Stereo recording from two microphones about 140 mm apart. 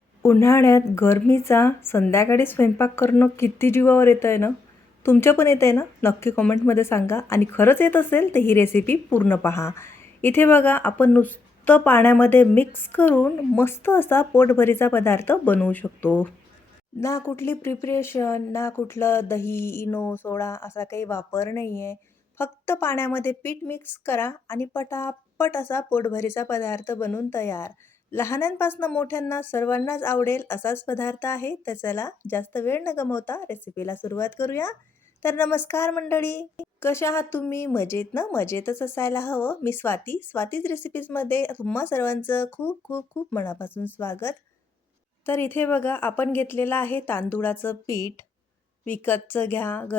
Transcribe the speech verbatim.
उन्हाळ्यात गरमीचा संध्याकाळी स्वयंपाक करणं किती जीवावर येतं आहे ना. तुमच्या पण येतं आहे ना, नक्की कमेंटमध्ये सांगा. आणि खरंच येत असेल तर ही रेसिपी पूर्ण पहा. इथे बघा, आपण नुसतं पाण्यामध्ये मिक्स करून मस्त असा पोटभरीचा पदार्थ बनवू शकतो. ना कुठली प्रिपरेशन, ना कुठलं दही, इनो, सोडा असा काही वापर नाही आहे. फक्त पाण्यामध्ये पीठ मिक्स करा आणि पटापट असा पोटभरीचा पदार्थ बनवून तयार. लहानांपासून मोठ्यांना सर्वांनाच आवडेल असाच पदार्थ आहे. तर चला जास्त वेळ न गमावता रेसिपीला सुरुवात करूया. तर नमस्कार मंडळी, कशा आहात तुम्ही? मजेत ना? मजेतच असायला हवं. मी स्वाती, स्वातीज रेसिपीजमध्ये तुम्हा सर्वांचं खूप खूप खूप मनापासून स्वागत. तर इथे बघा, आपण घेतलेलं आहे तांदूळाचं पीठ. विकतचं घ्या,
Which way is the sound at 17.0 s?
15° left (ahead or behind).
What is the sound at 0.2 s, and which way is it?
A woman's voice, 15° left (ahead or behind).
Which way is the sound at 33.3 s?
15° left (ahead or behind).